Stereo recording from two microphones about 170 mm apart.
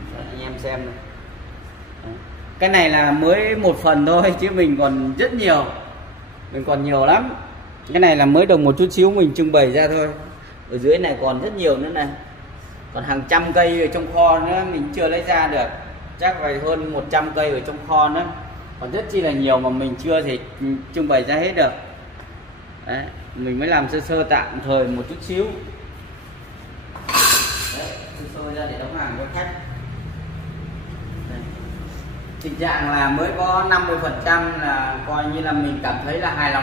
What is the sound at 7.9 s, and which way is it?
Speech, 65° right (ahead or behind).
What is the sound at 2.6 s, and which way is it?
Speech, 50° right (ahead or behind).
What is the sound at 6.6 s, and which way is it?
Speech, 90° right.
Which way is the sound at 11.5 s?
50° right (ahead or behind).